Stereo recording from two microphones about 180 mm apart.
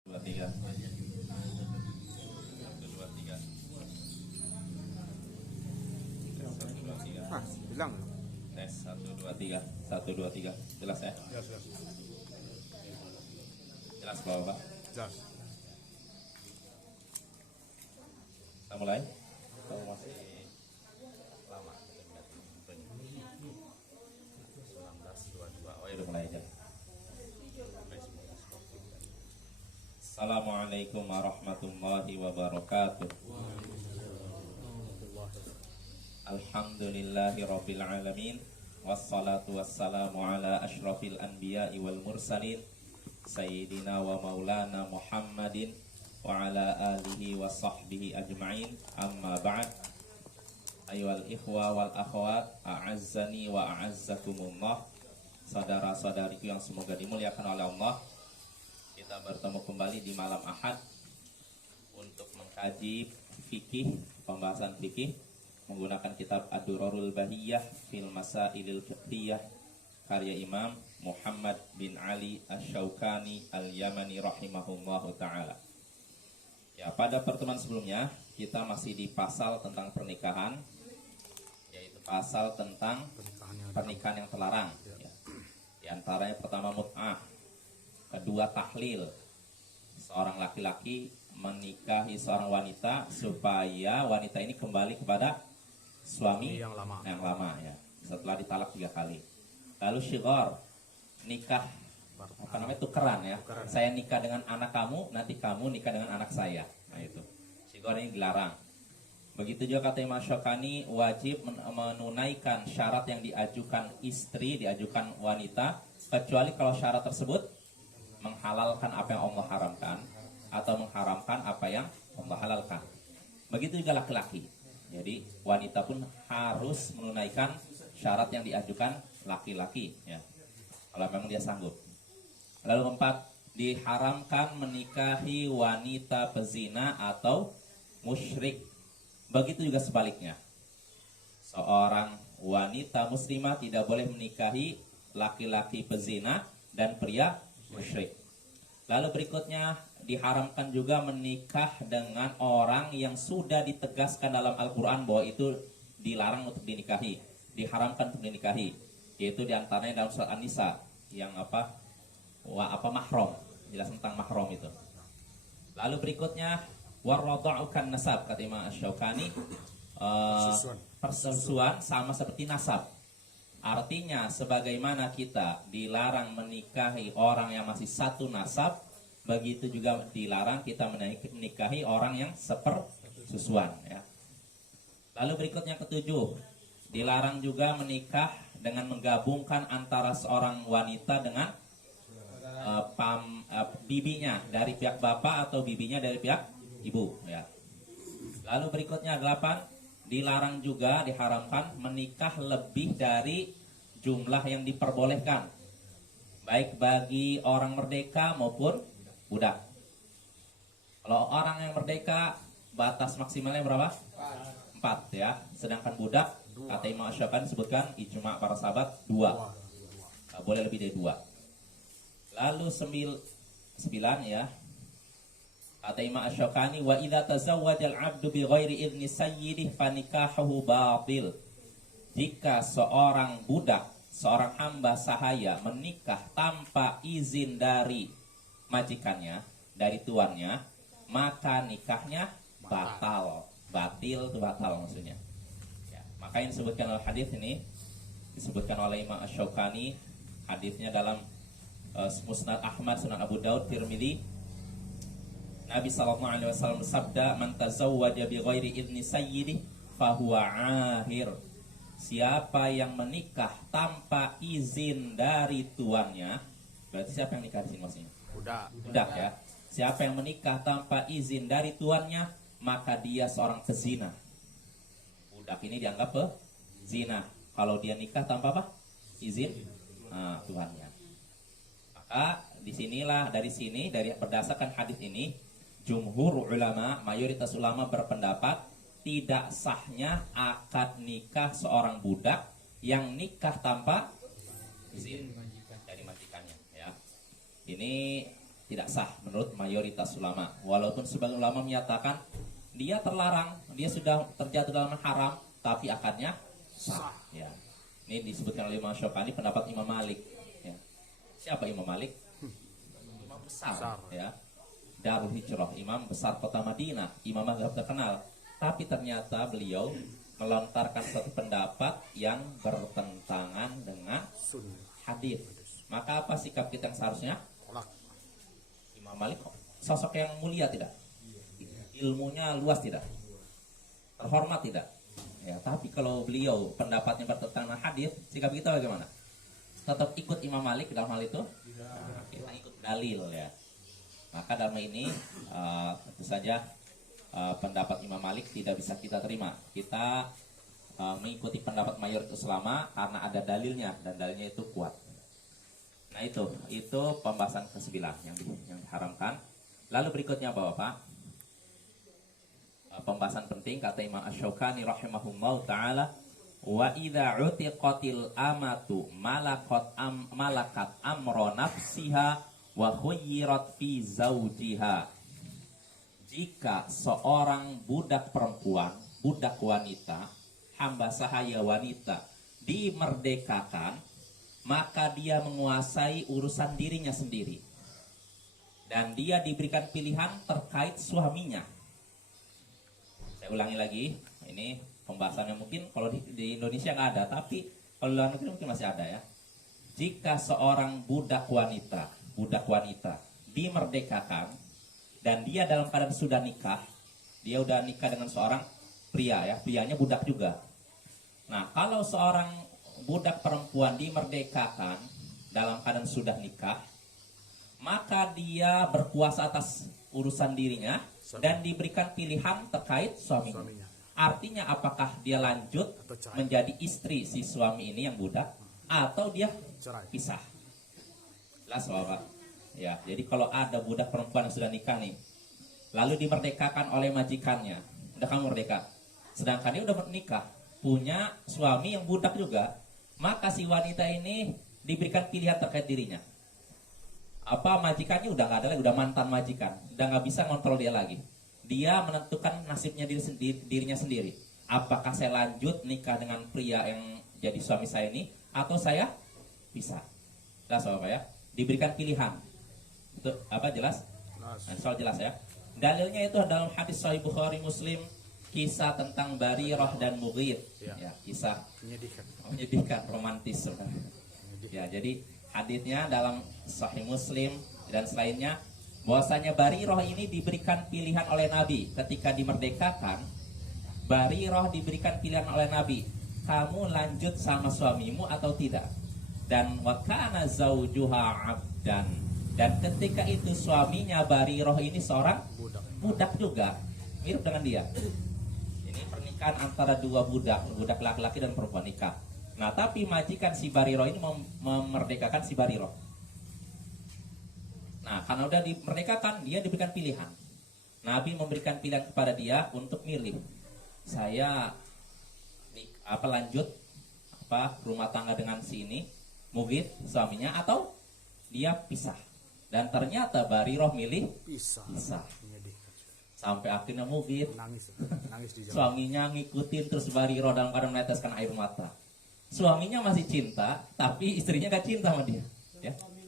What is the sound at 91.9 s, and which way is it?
Speech, 40° left (ahead or behind).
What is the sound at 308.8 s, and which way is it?
Speech, 40° left (ahead or behind).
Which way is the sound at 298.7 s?
40° left (ahead or behind).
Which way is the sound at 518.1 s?
40° left (ahead or behind).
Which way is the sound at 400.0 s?
40° left (ahead or behind).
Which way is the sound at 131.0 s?
40° left (ahead or behind).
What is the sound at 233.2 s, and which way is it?
Speech, 40° left (ahead or behind).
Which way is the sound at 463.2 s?
40° left (ahead or behind).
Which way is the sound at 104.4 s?
40° left (ahead or behind).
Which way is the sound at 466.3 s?
40° left (ahead or behind).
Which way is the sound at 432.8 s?
40° left (ahead or behind).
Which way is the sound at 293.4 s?
40° left (ahead or behind).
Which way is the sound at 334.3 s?
55° left (ahead or behind).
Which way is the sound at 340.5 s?
60° left (ahead or behind).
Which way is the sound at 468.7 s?
40° left (ahead or behind).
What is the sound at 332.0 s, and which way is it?
Speech, 55° left (ahead or behind).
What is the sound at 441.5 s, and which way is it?
Speech, 40° left (ahead or behind).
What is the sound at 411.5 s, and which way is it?
Speech, 40° left (ahead or behind).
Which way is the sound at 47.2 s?
40° left (ahead or behind).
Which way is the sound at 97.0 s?
40° left (ahead or behind).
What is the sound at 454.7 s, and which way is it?
Speech, 40° left (ahead or behind).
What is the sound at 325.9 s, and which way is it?
Speech, 40° left (ahead or behind).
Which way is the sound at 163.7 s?
40° left (ahead or behind).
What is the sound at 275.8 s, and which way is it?
Speech, 45° left (ahead or behind).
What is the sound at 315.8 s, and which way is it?
Speech, 40° left (ahead or behind).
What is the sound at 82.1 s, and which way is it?
Speech, 40° left (ahead or behind).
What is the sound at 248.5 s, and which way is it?
Speech, 45° left (ahead or behind).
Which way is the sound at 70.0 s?
45° left (ahead or behind).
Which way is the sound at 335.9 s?
60° left (ahead or behind).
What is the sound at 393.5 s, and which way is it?
Speech, 40° left (ahead or behind).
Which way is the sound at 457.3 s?
40° left (ahead or behind).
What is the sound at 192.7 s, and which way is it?
Speech, 40° left (ahead or behind).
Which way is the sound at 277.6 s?
40° left (ahead or behind).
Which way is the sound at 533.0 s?
40° left (ahead or behind).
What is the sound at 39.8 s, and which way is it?
Speech, 40° left (ahead or behind).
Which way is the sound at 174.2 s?
40° left (ahead or behind).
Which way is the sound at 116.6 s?
40° left (ahead or behind).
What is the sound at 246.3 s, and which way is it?
Speech, 40° left (ahead or behind).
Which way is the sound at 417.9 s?
40° left (ahead or behind).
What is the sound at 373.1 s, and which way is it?
A man's voice, 10° left (ahead or behind).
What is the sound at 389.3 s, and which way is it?
Speech, 40° left (ahead or behind).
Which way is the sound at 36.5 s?
40° left (ahead or behind).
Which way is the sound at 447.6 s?
40° left (ahead or behind).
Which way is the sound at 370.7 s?
10° left (ahead or behind).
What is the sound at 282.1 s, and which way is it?
Speech, 40° left (ahead or behind).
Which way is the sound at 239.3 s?
40° left (ahead or behind).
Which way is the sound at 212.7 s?
40° left (ahead or behind).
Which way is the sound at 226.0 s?
40° left (ahead or behind).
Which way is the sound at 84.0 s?
40° left (ahead or behind).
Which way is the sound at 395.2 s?
40° left (ahead or behind).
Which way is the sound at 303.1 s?
40° left (ahead or behind).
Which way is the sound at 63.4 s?
40° left (ahead or behind).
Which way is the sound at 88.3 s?
45° left (ahead or behind).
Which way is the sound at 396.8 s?
40° left (ahead or behind).